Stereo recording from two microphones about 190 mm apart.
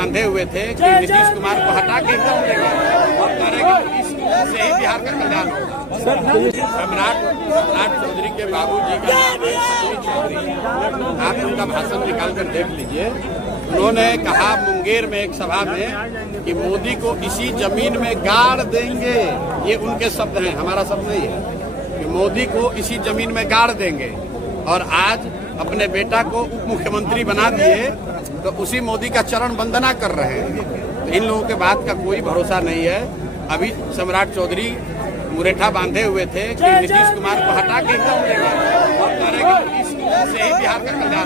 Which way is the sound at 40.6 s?
Centre (ahead or behind).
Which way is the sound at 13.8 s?
5° right (ahead or behind).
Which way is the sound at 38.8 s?
45° left (ahead or behind).